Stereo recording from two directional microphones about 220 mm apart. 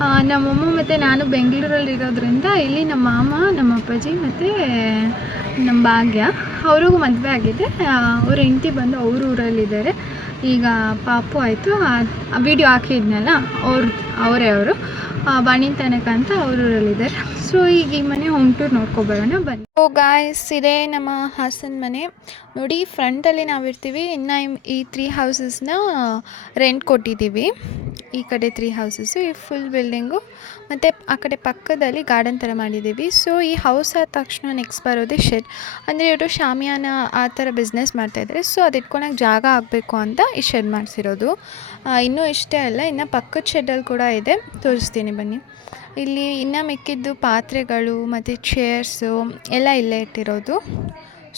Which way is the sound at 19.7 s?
35° left (ahead or behind).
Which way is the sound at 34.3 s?
35° left (ahead or behind).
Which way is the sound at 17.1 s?
Centre (ahead or behind).